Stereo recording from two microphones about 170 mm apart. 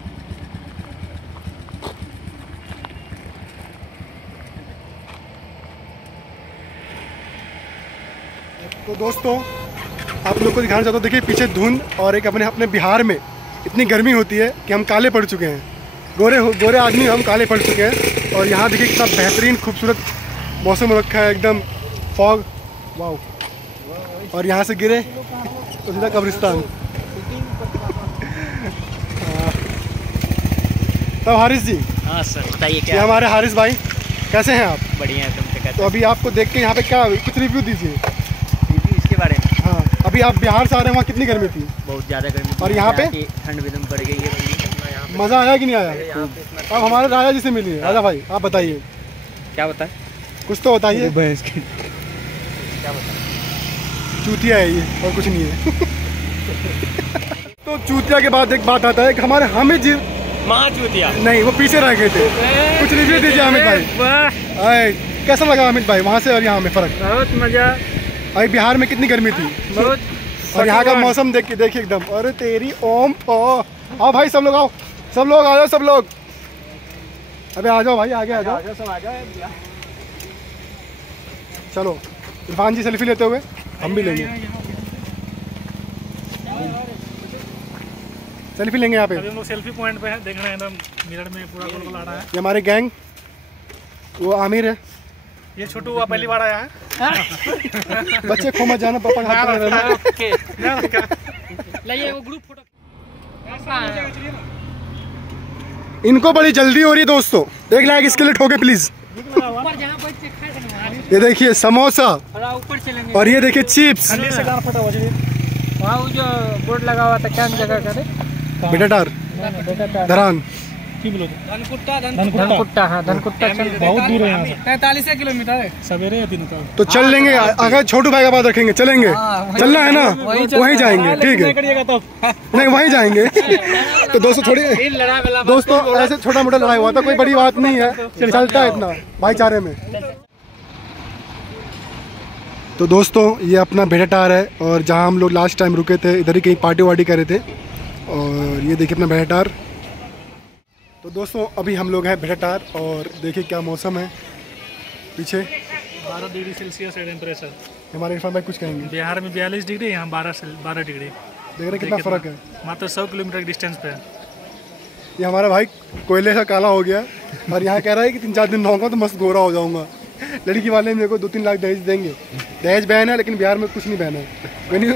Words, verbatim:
तो दोस्तों आप लोग को दिखाना चाहता हूँ, देखिए पीछे धुंध और एक अपने अपने बिहार में इतनी गर्मी होती है कि हम काले पड़ चुके हैं, गोरे गोरे आदमी हम काले पड़ चुके हैं। और यहाँ देखिए कितना बेहतरीन खूबसूरत मौसम रखा है, एकदम फॉग, वाओ। और यहाँ से गिरे तो सीधा कब्रिस्तान। तो हारिस जी, हाँ सर बताइए क्या? हमारे हारिस भाई कैसे हैं आप? बढ़िया है, तुम क्या? तो अभी आपको देख के यहाँ पे क्या कुछ रिव्यू दीजिए इसके बारे में। हाँ, अभी आप बिहार से आ रहे हैं, वहाँ कितनी गर्मी थी? बहुत ज़्यादा गर्मी। और यहाँ पे ठंड भी एकदम बढ़ गई है। मज़ा आया कि नहीं आया? अब हमारे राजा जी से मिलिए। राजा भाई आप बताइए, क्या बताएं? कुछ तो बताइए। भैंस की क्या बताएं? चूतिया है ये, और कुछ नहीं है। तो चूतिया के बाद एक बात आता है कि हमारे हामिद जी माँ चूतिया नहीं, वो पीछे रह गए थे। कुछ रिव्यू दीजिए हामिद भाई, कैसा लगा हामिद भाई वहाँ से और यहाँ में फ़र्क? बहुत मज़ा। अभी बिहार में कितनी गर्मी थी बहुत, और यहाँ का मौसम देख के देखिए एकदम, अरे तेरी ओम ओ। आओ भाई सब लोग, आओ सब लोग आ जाओ, सब लोग अबे आ जाओ भाई, आगे आ जाओ सब आ जाओ। चलो इरफान जी सेल्फी लेते हुए हम भी लेंगे, सेल्फी लेंगे यहाँ पे। हम लोग सेल्फी पॉइंट पे है, देख रहे हैं एकदम मिरर में पूरा गोल गोल आ रहा है। ये हमारे गैंग, वो आमिर है, ये छोटू हुआ पहली बार आया है। बच्चे खो मत जाना, पापा हाथ में रहना। लाइए वो ग्रुप फोटो। इनको बड़ी जल्दी हो रही है दोस्तों, एक लाइक इसके लिए ठोके प्लीज। ये देखिए समोसा, और ये देखिए चिप्स। वहाँ जो बोर्ड लगा हुआ था क्या जगह का? बेटाटार धरान धनकुट्टा। हाँ धनकुट्टा बहुत दूर है यहाँ से, पैंतालीस किलोमीटर है। सवेरे दिन का तो चल लेंगे, अगर छोटू भाई का बात रखेंगे चलेंगे। चलना है ना, वहीं जाएंगे, ठीक है? नहीं वहीं जाएंगे। तो दोस्तों थोड़ी दोस्तों ऐसे छोटा मोटा लड़ाई हुआ था, कोई बड़ी बात नहीं है, चलता है इतना भाईचारे में। तो दोस्तों ये अपना बेटाटार है, और जहाँ हम लोग लास्ट टाइम रुके थे इधर ही कहीं पार्टी वार्टी कर रहे थे। और ये देखिए अपना बेटाटार। तो दोस्तों अभी हम लोग हैं बेटाटार, और देखिए क्या मौसम है पीछे। बारह डिग्री सेल्सियस है टेम्परेचर। हमारे इरफान भाई कुछ कहेंगे? बिहार में बयालीस डिग्री, यहाँ बारह बारह डिग्री। देख रहे कितना फ़र्क है, मात्र सौ किलोमीटर के डिस्टेंस पे है। ये हमारा भाई कोयले का काला हो गया, और यहाँ कह रहा है कि तीन चार दिन रहूँगा तो मस्त गोरा हो जाऊँगा। लड़की वाले मेरे को दो तीन लाख दहेज देंगे। दहेज बहन है, लेकिन बिहार में कुछ नहीं बहन है।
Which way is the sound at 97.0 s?
30° left (ahead or behind).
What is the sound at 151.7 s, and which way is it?
Speech, centre (ahead or behind).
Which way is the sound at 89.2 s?
15° left (ahead or behind).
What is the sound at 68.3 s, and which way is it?
Speech, centre (ahead or behind).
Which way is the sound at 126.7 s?
5° left (ahead or behind).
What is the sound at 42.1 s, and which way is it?
Speech, 20° left (ahead or behind).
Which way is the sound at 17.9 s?
70° left (ahead or behind).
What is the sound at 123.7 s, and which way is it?
Speech, 50° right (ahead or behind).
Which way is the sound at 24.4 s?
Centre (ahead or behind).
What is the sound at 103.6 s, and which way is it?
Speech, centre (ahead or behind).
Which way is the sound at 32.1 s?
50° left (ahead or behind).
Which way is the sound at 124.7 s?
75° left (ahead or behind).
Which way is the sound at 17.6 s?
90° left.